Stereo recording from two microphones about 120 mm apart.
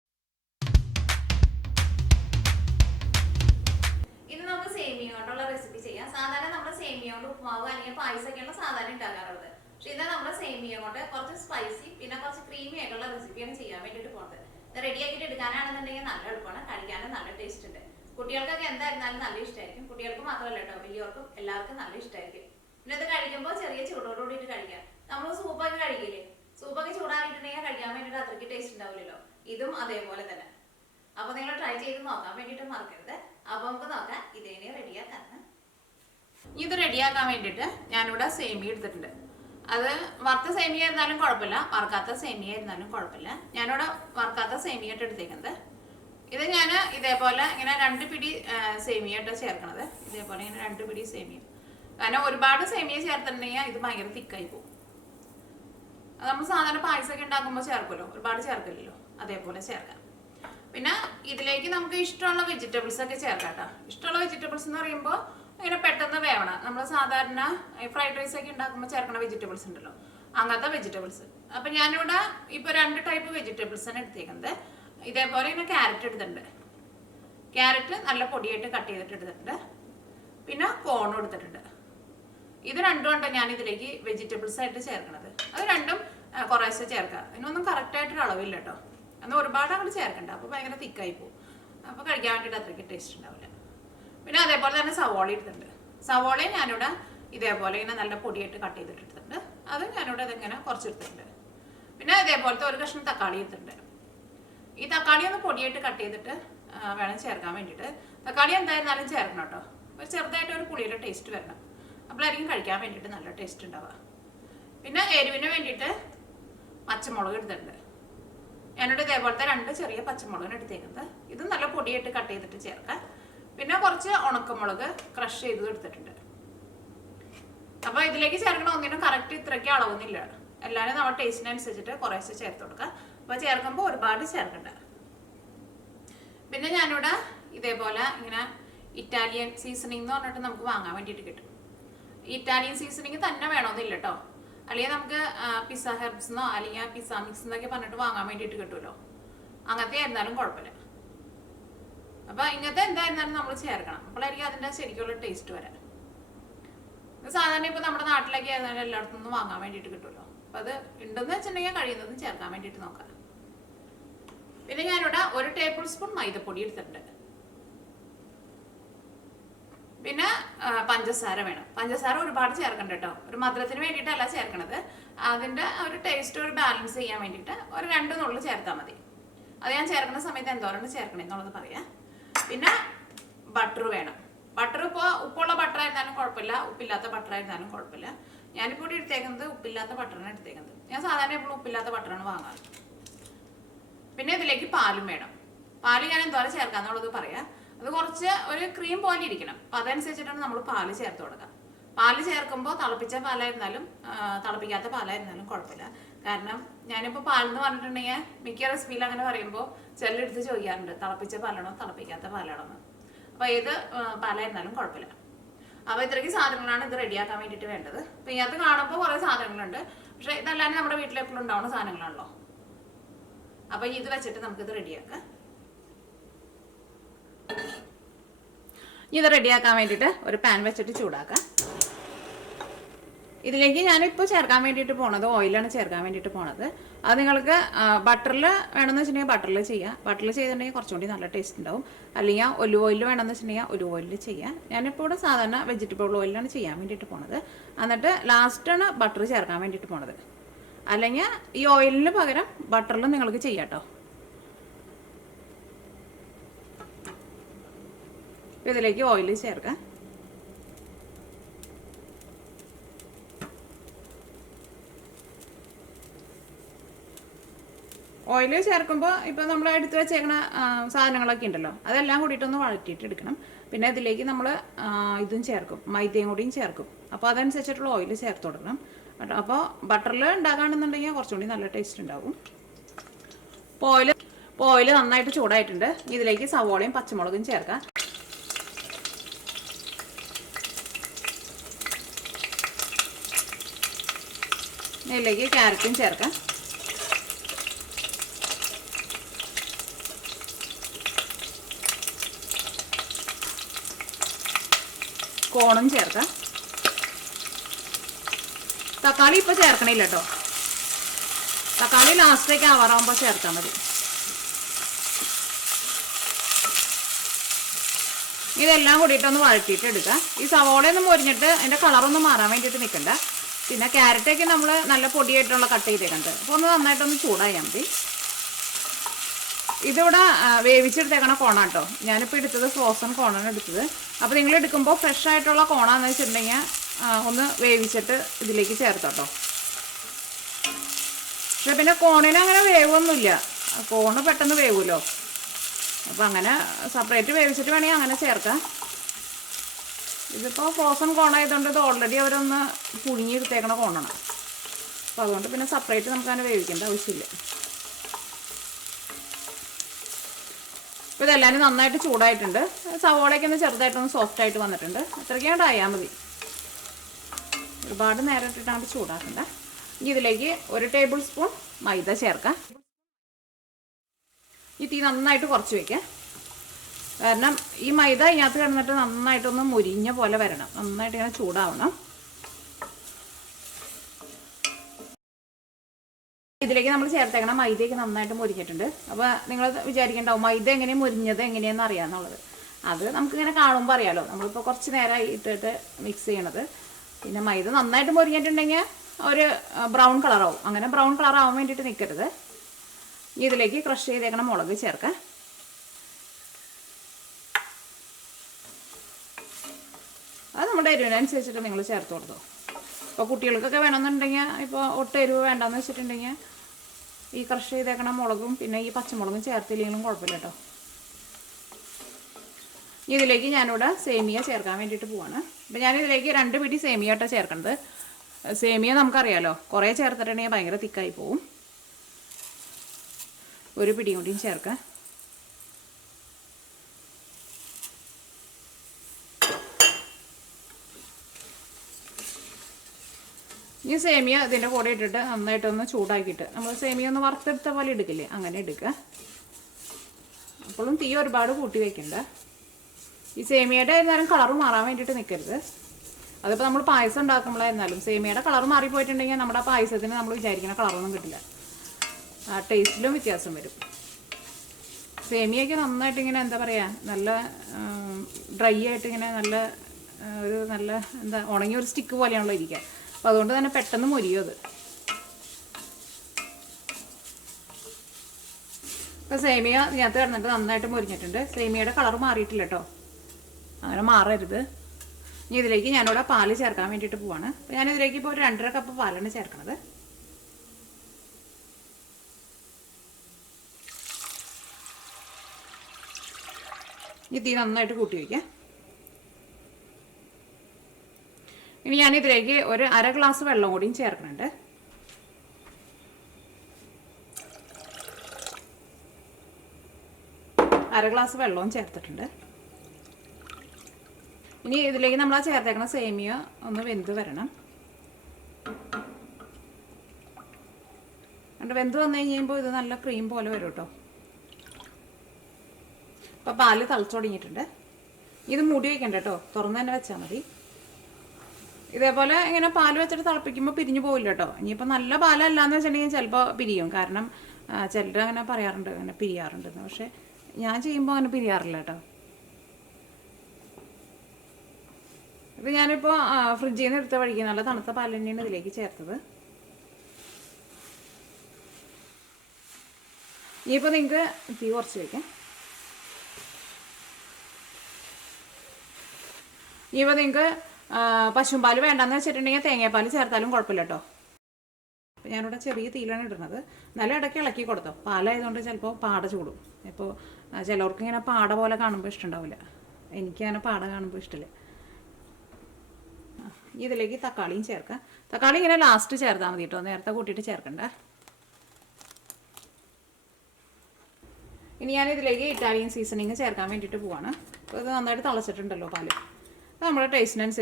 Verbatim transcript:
ഇന്ന് നമുക്ക് സേമിയ കൊണ്ടുള്ള റെസിപ്പി ചെയ്യാം. സാധാരണ നമ്മൾ സേമിയ കൊണ്ട് ഉപ്പുമാവ് അല്ലെങ്കിൽ പായസമൊക്കെയാണ് സാധാരണ ഉണ്ടാക്കാറുള്ളത്. പക്ഷെ ഇത് നമ്മൾ സേമിയ കൊണ്ട് കുറച്ച് സ്പൈസി പിന്നെ കുറച്ച് ക്രീമി ആയിട്ടുള്ള റെസിപ്പിയാണ് ചെയ്യാൻ വേണ്ടിയിട്ട് പോകുന്നത്. ഇത് റെഡി ആക്കിയിട്ട് എടുക്കാനാണെന്നുണ്ടെങ്കിൽ നല്ല എളുപ്പമാണ്, കഴിക്കാനും നല്ല ടേസ്റ്റ് ഉണ്ട്. കുട്ടികൾക്കൊക്കെ എന്തായിരുന്നാലും നല്ല ഇഷ്ടമായിരിക്കും. കുട്ടികൾക്ക് മാത്രമല്ല കേട്ടോ, വലിയവർക്കും എല്ലാവർക്കും നല്ല ഇഷ്ടമായിരിക്കും. പിന്നെ ഇത് കഴിക്കുമ്പോൾ ചെറിയ ചൂടോടുകൂടിയിട്ട് കഴിക്കാം. നമ്മൾ സൂപ്പൊക്കെ കഴിക്കില്ലേ, സൂപ്പൊക്കെ ചൂടാറിയിട്ടുണ്ടെങ്കിൽ കഴിക്കാൻ വേണ്ടിയിട്ട് അത്രയ്ക്ക് ടേസ്റ്റ് ഉണ്ടാവില്ലല്ലോ. ഇതും അതേപോലെ തന്നെ. അപ്പൊ നിങ്ങൾ ട്രൈ ചെയ്ത് നോക്കാൻ വേണ്ടിയിട്ട് മറക്കരുത്. അപ്പൊ നമുക്ക് നോക്കാം ഇതിനെ റെഡിയാക്കാൻ. ഇത് റെഡിയാക്കാൻ വേണ്ടിയിട്ട് ഞാനിവിടെ സേമിയ എടുത്തിട്ടുണ്ട്. അത് വറുത്ത സേമിയ ആയിരുന്നാലും കുഴപ്പമില്ല, വറുക്കാത്ത സേമിയ ആയിരുന്നാലും കുഴപ്പമില്ല. ഞാനിവിടെ വറുക്കാത്ത സേമിയ ഇട്ട് എടുത്തേക്കുന്നത്. ഇത് ഞാൻ ഇതേപോലെ ഇങ്ങനെ രണ്ട് പിടി സേമിയ ഇട്ട് ചേർക്കണത്. ഇതേപോലെ ഇങ്ങനെ രണ്ട് പിടി സേമിയ. കാരണം ഒരുപാട് സേമിയ ചേർത്തിട്ടുണ്ടെങ്കിൽ ഇത് ഭയങ്കര തിക്കായി പോകും. അത് നമ്മൾ സാധാരണ പായസമൊക്കെ ഉണ്ടാക്കുമ്പോൾ ചേർക്കുമല്ലോ, ഒരുപാട് ചേർക്കില്ലല്ലോ, അതേപോലെ ചേർക്കാം. പിന്നെ ഇതിലേക്ക് നമുക്ക് ഇഷ്ടമുള്ള വെജിറ്റബിൾസ് ഒക്കെ ചേർക്കാം കേട്ടോ. ഇഷ്ടമുള്ള വെജിറ്റബിൾസ് എന്ന് പറയുമ്പോൾ ഇങ്ങനെ പെട്ടെന്ന് വേവണം. നമ്മൾ സാധാരണ ഫ്രൈഡ് റൈസ് ഒക്കെ ഉണ്ടാക്കുമ്പോൾ ചേർക്കണ വെജിറ്റബിൾസ് ഉണ്ടല്ലോ, അങ്ങനത്തെ വെജിറ്റബിൾസ്. അപ്പം ഞാനിവിടെ ഇപ്പോൾ രണ്ട് ടൈപ്പ് വെജിറ്റബിൾസ് ആണ് എടുത്തേക്കുന്നത്. ഇതേപോലെ ഇങ്ങനെ ക്യാരറ്റ് എടുത്തിട്ടുണ്ട്. ക്യാരറ്റ് നല്ല പൊടിയായിട്ട് കട്ട് ചെയ്തിട്ട് എടുത്തിട്ടുണ്ട്. പിന്നെ കോൺ എടുത്തിട്ടുണ്ട്. ഇത് രണ്ടും ഉണ്ട് ഞാൻ ഇതിലേക്ക് വെജിറ്റബിൾസ് ആയിട്ട് ചേർക്കണത്. അത് രണ്ടും കുറേശ്ശെ ചേർക്കാം. ഇതിനൊന്നും കറക്റ്റായിട്ടൊരു അളവില്ല കേട്ടോ. എന്നാൽ ഒരുപാട് അങ്ങോട്ട് ചേർക്കണ്ട, അപ്പോൾ ഭയങ്കര തിക്കായി പോകും. അപ്പോൾ കഴിക്കാൻ വേണ്ടിയിട്ട് അത്രയ്ക്ക് ടേസ്റ്റ് ഉണ്ടാവില്ല. പിന്നെ അതേപോലെ തന്നെ സവോള എടുത്തിട്ടുണ്ട്. സവോളയും ഞാനിവിടെ ഇതേപോലെ ഇങ്ങനെ നല്ല പൊടിയായിട്ട് കട്ട് ചെയ്തിട്ട് എടുത്തിട്ടുണ്ട്. അതും ഞാനിവിടെ ഇതിങ്ങനെ കുറച്ച് എടുത്തിട്ടുണ്ട്. പിന്നെ അതേപോലത്തെ ഒരു കഷ്ണം തക്കാളി എടുത്തിട്ടുണ്ട്. ഈ തക്കാളി ഒന്ന് പൊടിയായിട്ട് കട്ട് ചെയ്തിട്ട് വേണം ചേർക്കാൻ വേണ്ടിയിട്ട്. തക്കാളി എന്തായിരുന്നാലും ചേർക്കണം കേട്ടോ. ഒരു ചെറുതായിട്ട് ഒരു പുളിയുടെ ടേസ്റ്റ് വരണം, അപ്പോഴായിരിക്കും കഴിക്കാൻ വേണ്ടിയിട്ട് നല്ല ടേസ്റ്റ് ഉണ്ടാവുക. പിന്നെ എരിവിന് വേണ്ടിയിട്ട് പച്ചമുളക് എടുത്തിട്ടുണ്ട്. ഞാനിവിടെ ഇതേപോലത്തെ രണ്ട് ചെറിയ പച്ചമുളകിന് എടുത്തേക്കുന്നത്. ഇത് നല്ല പൊടിയായിട്ട് കട്ട് ചെയ്തിട്ട് ചേർക്കാം. പിന്നെ കുറച്ച് ഉണക്കമുളക് ക്രഷ് ചെയ്ത് എടുത്തിട്ടുണ്ട്. അപ്പോൾ ഇതിലേക്ക് ചേർക്കണ ഒന്നിനും കറക്റ്റ് ഇത്രയ്ക്ക് അളവൊന്നുമില്ല. എല്ലാവരും നമ്മുടെ ടേസ്റ്റിനനുസരിച്ചിട്ട് കുറേശ്ശെ ചേർത്ത് കൊടുക്കുക. അപ്പോൾ ചേർക്കുമ്പോൾ ഒരുപാട് ചേർക്കണ്ട. പിന്നെ ഞാനിവിടെ ഇതേപോലെ ഇങ്ങനെ ഇറ്റാലിയൻ സീസണിങ് എന്ന് പറഞ്ഞിട്ട് നമുക്ക് വാങ്ങാൻ വേണ്ടിയിട്ട് കിട്ടും. ഇറ്റാലിയൻ സീസണിങ് തന്നെ വേണമെന്നില്ല കേട്ടോ. അല്ലെങ്കിൽ നമുക്ക് പിസ്സ ഹെർബ്സെന്നോ അല്ലെങ്കിൽ പിസ്സ മിക്സ് എന്നൊക്കെ പറഞ്ഞിട്ട് വാങ്ങാൻ വേണ്ടിയിട്ട് കിട്ടുമല്ലോ, അങ്ങനത്തെ ആയിരുന്നാലും കുഴപ്പമില്ല. അപ്പോൾ ഇങ്ങനത്തെ എന്തായിരുന്നാലും നമ്മൾ ചേർക്കണം, അപ്പോഴായിരിക്കും അതിൻ്റെ ശരിക്കുള്ള ടേസ്റ്റ് വരാൻ. സാധാരണ ഇപ്പോൾ നമ്മുടെ നാട്ടിലൊക്കെ ആയിരുന്നാലും എല്ലായിടത്തും നിന്ന് വാങ്ങാൻ വേണ്ടിയിട്ട് കിട്ടുമല്ലോ. അപ്പോൾ അത് ഉണ്ടെന്ന് വെച്ചിട്ടുണ്ടെങ്കിൽ കഴിയുന്നതും ചേർക്കാൻ വേണ്ടിയിട്ട് നോക്കാം. പിന്നെ ഞാനിവിടെ ഒരു ടേബിൾ സ്പൂൺ മൈദപ്പൊടി എടുത്തിട്ടുണ്ട്. പിന്നെ പഞ്ചസാര വേണം. പഞ്ചസാര ഒരുപാട് ചേർക്കണ്ട കേട്ടോ, ഒരു മധുരത്തിന് വേണ്ടിയിട്ടല്ല ചേർക്കണത്, അതിൻ്റെ ഒരു ടേസ്റ്റ് ഒരു ബാലൻസ് ചെയ്യാൻ വേണ്ടിയിട്ട് ഒരു രണ്ട് നുള്ളു ചേർത്താൽ മതി. അത് ഞാൻ ചേർക്കുന്ന സമയത്ത് എന്തോരം ചേർക്കണം എന്നുള്ളത് പറയാം. പിന്നെ ബട്ടർ വേണം. ബട്ടർ ഇപ്പോൾ ഉപ്പുള്ള ബട്ടർ ആയിരുന്നാലും കുഴപ്പമില്ല, ഉപ്പില്ലാത്ത ബട്ടർ ആയിരുന്നാലും കുഴപ്പമില്ല. ഞാനിപ്പോൾ ഇവിടെ എടുത്തേക്കുന്നത് ഉപ്പില്ലാത്ത ബട്ടറാണ് എടുത്തേക്കുന്നത്. ഞാൻ സാധാരണ എപ്പോഴും ഉപ്പില്ലാത്ത ബട്ടറാണ് വാങ്ങാറ്. പിന്നെ ഇതിലേക്ക് പാലും വേണം. പാല് ഞാൻ എന്തോരം ചേർക്കാന്നുള്ളത് പറയാം. അത് കുറച്ച് ഒരു ക്രീം പോലെ ഇരിക്കണം, അപ്പം അതനുസരിച്ചിട്ടാണ് നമ്മൾ പാല് ചേർത്ത് കൊടുക്കുക. പാല് ചേർക്കുമ്പോൾ തിളപ്പിച്ച പാലായിരുന്നാലും തിളപ്പിക്കാത്ത പാലായിരുന്നാലും കുഴപ്പമില്ല. കാരണം ഞാനിപ്പോൾ പാലെന്ന് പറഞ്ഞിട്ടുണ്ടെങ്കിൽ മിക്ക റെസിപ്പിയിൽ അങ്ങനെ പറയുമ്പോൾ ചിലരെടുത്ത് ചോദിക്കാറുണ്ട് തിളപ്പിച്ച പാലാണോ തിളപ്പിക്കാത്ത പാലാണോ എന്ന്. അപ്പോൾ ഏത് പാലായിരുന്നാലും കുഴപ്പമില്ല. അപ്പോൾ ഇത്രയ്ക്ക് സാധനങ്ങളാണ് ഇത് റെഡിയാക്കാൻ വേണ്ടിയിട്ട് വേണ്ടത്. അപ്പോൾ ഇതിനകത്ത് കാണുമ്പോൾ കുറേ സാധനങ്ങളുണ്ട്, പക്ഷേ ഇതല്ലാണ്ട് നമ്മുടെ വീട്ടിൽ എപ്പോഴും ഉണ്ടാവുന്ന സാധനങ്ങളാണല്ലോ. അപ്പോൾ ഇത് വെച്ചിട്ട് നമുക്കിത് റെഡിയാക്കാം. ഇത് റെഡിയാക്കാൻ വേണ്ടിയിട്ട് ഒരു പാൻ വെച്ചിട്ട് ചൂടാക്കാം. ഇതിലേക്ക് ഞാനിപ്പോൾ ചേർക്കാൻ വേണ്ടിയിട്ട് പോണത് ഓയിലാണ് ചേർക്കാൻ വേണ്ടിയിട്ട് പോണത്. അത് നിങ്ങൾക്ക് ബട്ടറിൽ വേണമെന്ന് വെച്ചിട്ടുണ്ടെങ്കിൽ ബട്ടറിൽ ചെയ്യാം. ബട്ടറിൽ ചെയ്തിട്ടുണ്ടെങ്കിൽ കുറച്ചുകൂടി നല്ല ടേസ്റ്റ് ഉണ്ടാവും. അല്ലെങ്കിൽ ഒലിവ് ഓയിൽ വേണമെന്ന് വെച്ചിട്ടുണ്ടെങ്കിൽ ഒലിവ് ഓയിലിൽ ചെയ്യാം. ഞാനിപ്പോൾ ഇവിടെ സാധാരണ വെജിറ്റബിൾ ഓയിലാണ് ചെയ്യാൻ വേണ്ടിയിട്ട് പോണത്. എന്നിട്ട് ലാസ്റ്റാണ് ബട്ടർ ചേർക്കാൻ വേണ്ടിയിട്ട് പോണത്. അല്ലെങ്കിൽ ഈ ഓയിലിന് പകരം ബട്ടറിൽ നിങ്ങൾക്ക് ചെയ്യാം കേട്ടോ. ഇതിലേക്ക് ഓയിൽ ചേർക്കാം. ഓയിൽ ചേർക്കുമ്പോൾ ഇപ്പോൾ നമ്മൾ എടുത്ത് വെച്ചേക്കണ സാധനങ്ങളൊക്കെ ഉണ്ടല്ലോ, അതെല്ലാം കൂടിയിട്ടൊന്ന് വഴറ്റിയിട്ട് എടുക്കണം. പിന്നെ ഇതിലേക്ക് നമ്മൾ ഇതും ചേർക്കും, മൈദയും കൂടിയും ചേർക്കും. അപ്പോൾ അതനുസരിച്ചിട്ടുള്ള ഓയിൽ ചേർത്ത് കൊടുക്കണം കേട്ടോ. അപ്പോൾ ബട്ടറിൽ ഉണ്ടാക്കുകയാണെന്നുണ്ടെങ്കിൽ കുറച്ചുകൂടി നല്ല ടേസ്റ്റ് ഉണ്ടാവും. ഇപ്പോൾ ഓയിൽ ഇപ്പോൾ ഓയിൽ നന്നായിട്ട് ചൂടായിട്ടുണ്ട്. ഇതിലേക്ക് സവോളയും പച്ചമുളകും ചേർക്കാം. ഇതിലേക്ക് ക്യാരറ്റും ചേർക്കാം. കോണും ചേർക്കാം. തക്കാളി ഇപ്പം ചേർക്കണില്ല കേട്ടോ, തക്കാളി ലാസ്റ്റേക്ക് ആവാറാകുമ്പോൾ ചേർത്താൽ മതി. ഇതെല്ലാം കൂടിയിട്ടൊന്ന് വഴറ്റിയിട്ട് എടുക്കാം. ഈ സവോളയൊന്നും മൊരിഞ്ഞിട്ട് അതിൻ്റെ കളറൊന്നും മാറാൻ വേണ്ടിയിട്ട് നിൽക്കണ്ട. പിന്നെ ക്യാരറ്റൊക്കെ നമ്മൾ നല്ല പൊടിയായിട്ടുള്ള കട്ട് ചെയ്തേക്കണ്ട്. അപ്പോൾ ഒന്ന് നന്നായിട്ടൊന്ന് ചൂടായാൽ മതി. ഇതിവിടെ വേവിച്ചെടുത്തേക്കണ കോണാട്ടോ. ഞാനിപ്പോൾ എടുത്തത് ഫ്രോസൺ കോണാണ് എടുത്തത്. അപ്പോൾ നിങ്ങൾ എടുക്കുമ്പോൾ ഫ്രഷ് ആയിട്ടുള്ള കോണാന്ന് വെച്ചിട്ടുണ്ടെങ്കിൽ ഒന്ന് വേവിച്ചിട്ട് ഇതിലേക്ക് ചേർത്തോട്ടോ. പക്ഷെ പിന്നെ കോണിന് അങ്ങനെ വേവൊന്നുമില്ല, കോണ് പെട്ടെന്ന് വേവുമല്ലോ. അപ്പോൾ അങ്ങനെ സെപ്പറേറ്റ് വേവിച്ചിട്ട് വേണമെങ്കിൽ അങ്ങനെ ചേർക്കാം. ഇതിപ്പോൾ ഫ്രോസൺ കോണായതുകൊണ്ട് ഇത് ഓൾറെഡി അവരൊന്ന് പുഴുങ്ങിയെടുത്തേക്കണ കോണാണ്. അപ്പോൾ അതുകൊണ്ട് പിന്നെ സെപ്പറേറ്റ് നമുക്കങ്ങനെ വേവിക്കേണ്ട ആവശ്യമില്ല. അപ്പോൾ ഇതെല്ലാവരും നന്നായിട്ട് ചൂടായിട്ടുണ്ട്. സവോളയ്ക്കൊന്ന് ചെറുതായിട്ടൊന്ന് സോഫ്റ്റ് ആയിട്ട് വന്നിട്ടുണ്ട്. അത്രയ്ക്കാണ്ട് ആയാൽ മതി. ഒരുപാട് നേരം ഇട്ടിട്ടാണ് ചൂടാക്കണ്ട. ഇനി ഇതിലേക്ക് ഒരു ടേബിൾ സ്പൂൺ മൈദ ചേർക്കാം. ഈ തീ നന്നായിട്ട് കുറച്ച് വയ്ക്കാം. കാരണം ഈ മൈദ ഇതിനകത്ത് കിടന്നിട്ട് നന്നായിട്ടൊന്ന് മുരിഞ്ഞ പോലെ വരണം, നന്നായിട്ട് ഇങ്ങനെ ചൂടാവണം. ഇതിലേക്ക് നമ്മൾ ചേർത്തേക്കണം മൈദയൊക്കെ നന്നായിട്ട് മുരിഞ്ഞിട്ടുണ്ട്. അപ്പോൾ നിങ്ങൾ വിചാരിക്കണ്ടാവും മൈദ എങ്ങനെയാണ് മുരിഞ്ഞത് എങ്ങനെയാണെന്ന് അറിയാമെന്നുള്ളത്. അത് നമുക്കിങ്ങനെ കാണുമ്പോൾ അറിയാമല്ലോ. നമ്മളിപ്പോൾ കുറച്ച് നേരമായി ഇട്ടിട്ട് മിക്സ് ചെയ്യണത്. പിന്നെ മൈദ നന്നായിട്ട് മുരിഞ്ഞിട്ടുണ്ടെങ്കിൽ ഒരു ബ്രൗൺ കളറാവും. അങ്ങനെ ബ്രൗൺ കളറാവാൻ വേണ്ടിയിട്ട് നിൽക്കരുത്. ഇതിലേക്ക് ക്രഷ് ചെയ്തേക്കണം മുളക് ചേർക്കാം. അത് നമ്മുടെ എരിവിനനുസരിച്ചിട്ട് നിങ്ങൾ ചേർത്ത് കൊടുത്തോ. ഇപ്പോൾ കുട്ടികൾക്കൊക്കെ വേണമെന്നുണ്ടെങ്കിൽ ഇപ്പോൾ ഒട്ടും എരിവ് വേണ്ടെന്ന് വെച്ചിട്ടുണ്ടെങ്കിൽ ഈ ക്രഷ് ചെയ്തേക്കണ മുളകും പിന്നെ ഈ പച്ചമുളകും ചേർത്തില്ലെങ്കിലും കുഴപ്പമില്ല കേട്ടോ. ഇതിലേക്ക് ഞാനിവിടെ സേമിയ ചേർക്കാൻ വേണ്ടിയിട്ട് പോവാണ്. അപ്പോൾ ഞാനിതിലേക്ക് രണ്ട് പിടി സേമിയ ആട്ടോ ചേർക്കേണ്ടത്. സേമിയ നമുക്കറിയാമല്ലോ, കുറേ ചേർത്തിട്ടുണ്ടെങ്കിൽ ഭയങ്കര തിക്കായി പോവും. ഒരു പിടി കൂടിയും ചേർക്കാം. ഈ സേമിയ ഇതിൻ്റെ കൂടെ ഇട്ടിട്ട് നന്നായിട്ടൊന്ന് ചൂടാക്കിയിട്ട് നമ്മൾ സേമിയ ഒന്ന് വറുത്തെടുത്ത പോലെ എടുക്കില്ലേ, അങ്ങനെ എടുക്കുക. അപ്പോഴും തീ ഒരുപാട് കൂട്ടി വയ്ക്കണ്ട. ഈ സേമിയയുടെ ആയിരുന്നാലും കളറ് മാറാൻ വേണ്ടിയിട്ട് നിൽക്കരുത്. അതിപ്പോൾ നമ്മൾ പായസം ഉണ്ടാക്കുമ്പോഴായിരുന്നാലും സേമിയയുടെ കളർ മാറിപ്പോയിട്ടുണ്ടെങ്കിൽ നമ്മുടെ പായസത്തിന് നമ്മൾ വിചാരിക്കുന്ന കളറൊന്നും കിട്ടില്ല, ആ ടേസ്റ്റിലും വ്യത്യാസം വരും. സേമിയയ്ക്ക് നന്നായിട്ട് ഇങ്ങനെ എന്താ പറയുക, നല്ല ഡ്രൈ ആയിട്ട് ഇങ്ങനെ നല്ല ഒരു നല്ല എന്താ ഉണങ്ങിയ ഒരു സ്റ്റിക്ക് പോലെയാണല്ലോ ഇരിക്കുക. അപ്പോൾ അതുകൊണ്ട് തന്നെ പെട്ടെന്ന് മൊരിയും അത്. ഇപ്പോൾ സേമിയ ഇതിനകത്ത് കിടന്നിട്ട് നന്നായിട്ട് മൊരിഞ്ഞിട്ടുണ്ട്. സേമിയയുടെ കളർ മാറിയിട്ടില്ല കേട്ടോ, അങ്ങനെ മാറരുത്. ഇനി ഇതിലേക്ക് ഞാനിവിടെ പാല് ചേർക്കാൻ വേണ്ടിയിട്ട് പോവാണ്. അപ്പോൾ ഞാനിതിലേക്ക് ഇപ്പോൾ ഒരു രണ്ടര കപ്പ് പാലാണ് ചേർക്കണത്. ഇനി തീ നന്നായിട്ട് കൂട്ടി വയ്ക്കാം. ഇനി ഞാനിതിലേക്ക് ഒരു അര ഗ്ലാസ് വെള്ളം കൂടിയും ചേർക്കുന്നുണ്ട്. അര ഗ്ലാസ് വെള്ളവും ചേർത്തിട്ടുണ്ട്. ഇനി ഇതിലേക്ക് നമ്മൾ ആ ചേർത്തേക്കണ സേമിയ ഒന്ന് വെന്ത് വരണം. എന്നിട്ട് വെന്ത് വന്നു കഴിയുമ്പോൾ ഇത് നല്ല ക്രീം പോലെ വരും കേട്ടോ. അപ്പോൾ പാല് തിളച്ചു തുടങ്ങിയിട്ടുണ്ട്. ഇത് മൂടി വയ്ക്കണ്ട കേട്ടോ, തുറന്ന് തന്നെ വെച്ചാൽ മതി. ഇതേപോലെ ഇങ്ങനെ പാൽ വെച്ചിട്ട് തിളപ്പിക്കുമ്പോൾ പിരിഞ്ഞു പോവില്ല കേട്ടോ. ഇനിയിപ്പോൾ നല്ല പാലല്ലാന്ന് വെച്ചിട്ടുണ്ടെങ്കിൽ ചിലപ്പോൾ പിരിയും. കാരണം ചിലർ അങ്ങനെ പറയാറുണ്ട്, അങ്ങനെ പിരിയാറുണ്ടെന്ന്. പക്ഷേ ഞാൻ ചെയ്യുമ്പോൾ അങ്ങനെ പിരിയാറില്ല കേട്ടോ. ഇത് ഞാനിപ്പോൾ ഫ്രിഡ്ജിൽ നിന്ന് എടുത്ത വഴിക്ക് നല്ല തണുത്ത പാൽ തന്നെയാണ് ഇതിലേക്ക് ചേർത്തത്. ഇനിയിപ്പോൾ നിങ്ങൾക്ക് തീ കുറച്ച് വയ്ക്കാം. ഇനിയിപ്പോൾ നിങ്ങൾക്ക് പശുമ്പാൽ വേണ്ടെന്ന് വെച്ചിട്ടുണ്ടെങ്കിൽ തേങ്ങാപ്പാൽ ചേർത്താലും കുഴപ്പമില്ല കേട്ടോ. അപ്പോൾ ഞാനിവിടെ ചെറിയ തീയിലാണ് ഇടുന്നത്. നല്ല ഇടയ്ക്ക് ഇളക്കി കൊടുത്തോ. പാലായതുകൊണ്ട് ചിലപ്പോൾ പാട ചൂടും. ഇപ്പോൾ ചിലവർക്ക് ഇങ്ങനെ പാട പോലെ കാണുമ്പോൾ ഇഷ്ടമുണ്ടാവില്ല. എനിക്കങ്ങനെ പാട കാണുമ്പോൾ ഇഷ്ടമില്ല. ഇതിലേക്ക് തക്കാളിയും ചേർക്കാം. തക്കാളി ഇങ്ങനെ ലാസ്റ്റ് ചേർത്താൽ മതി കേട്ടോ, നേരത്തെ കൂട്ടിയിട്ട് ചേർക്കണ്ട. ഇനി ഞാനിതിലേക്ക് ഇറ്റാലിയൻ സീസണിങ് ചേർക്കാൻ വേണ്ടിയിട്ട് പോവാണ്. അപ്പോൾ ഇത് നന്നായിട്ട് തിളച്ചിട്ടുണ്ടല്ലോ പാല്. അത് നമ്മുടെ ടേസ്റ്റിനനുസരിച്ച്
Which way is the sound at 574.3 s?
50° right (ahead or behind).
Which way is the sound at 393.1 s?
35° right (ahead or behind).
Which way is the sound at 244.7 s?
40° right (ahead or behind).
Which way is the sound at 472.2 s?
40° right (ahead or behind).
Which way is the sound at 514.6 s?
30° right (ahead or behind).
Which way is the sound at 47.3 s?
Centre (ahead or behind).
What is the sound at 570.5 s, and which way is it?
A woman's voice, 50° right (ahead or behind).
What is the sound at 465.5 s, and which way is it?
Sizzle, 40° right (ahead or behind).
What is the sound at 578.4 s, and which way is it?
A woman's voice, 40° right (ahead or behind).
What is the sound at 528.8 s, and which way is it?
A woman's voice, 30° right (ahead or behind).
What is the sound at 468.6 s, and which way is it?
Speech, 45° right (ahead or behind).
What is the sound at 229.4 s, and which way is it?
A woman's voice, 50° right (ahead or behind).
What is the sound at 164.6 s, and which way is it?
A woman's voice, centre (ahead or behind).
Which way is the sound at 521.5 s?
40° right (ahead or behind).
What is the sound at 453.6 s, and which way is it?
Sizzle, 35° right (ahead or behind).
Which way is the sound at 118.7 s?
Centre (ahead or behind).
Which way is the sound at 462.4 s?
35° right (ahead or behind).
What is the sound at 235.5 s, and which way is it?
A woman's voice, 45° right (ahead or behind).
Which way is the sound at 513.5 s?
Centre (ahead or behind).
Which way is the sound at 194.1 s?
Centre (ahead or behind).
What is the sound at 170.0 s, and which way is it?
A woman's voice, centre (ahead or behind).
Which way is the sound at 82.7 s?
Centre (ahead or behind).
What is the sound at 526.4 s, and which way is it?
A woman's voice, 25° right (ahead or behind).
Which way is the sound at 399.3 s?
40° right (ahead or behind).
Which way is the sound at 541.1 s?
40° right (ahead or behind).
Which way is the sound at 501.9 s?
40° right (ahead or behind).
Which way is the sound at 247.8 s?
45° right (ahead or behind).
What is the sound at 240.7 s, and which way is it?
A woman's voice, 40° right (ahead or behind).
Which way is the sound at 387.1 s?
35° right (ahead or behind).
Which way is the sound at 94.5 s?
Centre (ahead or behind).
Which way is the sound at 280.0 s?
45° right (ahead or behind).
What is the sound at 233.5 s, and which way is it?
A woman's voice, 40° right (ahead or behind).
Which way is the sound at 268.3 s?
35° right (ahead or behind).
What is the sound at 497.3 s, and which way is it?
Speech, 60° right (ahead or behind).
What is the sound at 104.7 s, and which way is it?
A woman's voice, centre (ahead or behind).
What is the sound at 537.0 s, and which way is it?
A woman's voice, 45° right (ahead or behind).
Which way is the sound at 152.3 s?
Centre (ahead or behind).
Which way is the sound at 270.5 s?
40° right (ahead or behind).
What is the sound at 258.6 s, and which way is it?
A woman's voice, 35° right (ahead or behind).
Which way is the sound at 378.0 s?
45° right (ahead or behind).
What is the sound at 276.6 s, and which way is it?
A woman's voice, 40° right (ahead or behind).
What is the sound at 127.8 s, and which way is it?
A woman's voice, centre (ahead or behind).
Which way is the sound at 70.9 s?
Centre (ahead or behind).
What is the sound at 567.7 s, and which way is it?
A woman's voice, 30° right (ahead or behind).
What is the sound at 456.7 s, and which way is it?
Sizzle, 35° right (ahead or behind).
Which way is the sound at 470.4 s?
45° right (ahead or behind).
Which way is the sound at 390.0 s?
45° right (ahead or behind).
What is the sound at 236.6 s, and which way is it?
A woman's voice, 45° right (ahead or behind).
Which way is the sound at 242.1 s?
40° right (ahead or behind).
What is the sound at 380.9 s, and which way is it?
Speech, 45° right (ahead or behind).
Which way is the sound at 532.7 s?
30° right (ahead or behind).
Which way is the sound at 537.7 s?
35° right (ahead or behind).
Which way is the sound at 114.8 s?
Centre (ahead or behind).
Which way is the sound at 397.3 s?
50° right (ahead or behind).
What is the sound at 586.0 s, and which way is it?
Speech, 25° right (ahead or behind).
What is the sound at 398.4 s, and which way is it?
Frying, 35° right (ahead or behind).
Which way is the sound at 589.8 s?
35° right (ahead or behind).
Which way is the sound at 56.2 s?
Centre (ahead or behind).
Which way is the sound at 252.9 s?
50° right (ahead or behind).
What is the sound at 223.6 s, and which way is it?
A woman's voice, centre (ahead or behind).